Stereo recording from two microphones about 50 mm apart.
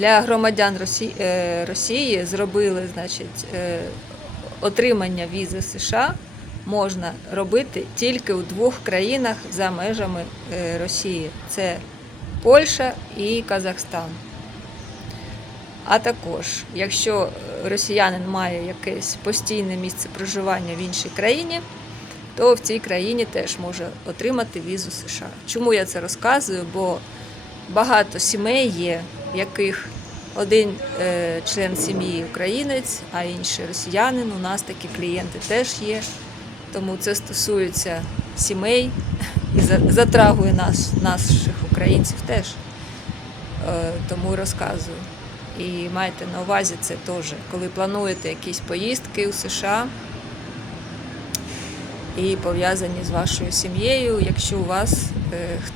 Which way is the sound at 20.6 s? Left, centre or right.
Centre.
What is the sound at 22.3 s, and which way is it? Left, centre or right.
Speech, centre.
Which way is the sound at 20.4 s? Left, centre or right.
Centre.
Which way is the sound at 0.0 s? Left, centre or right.
Centre.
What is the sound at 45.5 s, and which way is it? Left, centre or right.
Speech, centre.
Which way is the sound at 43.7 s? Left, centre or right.
Centre.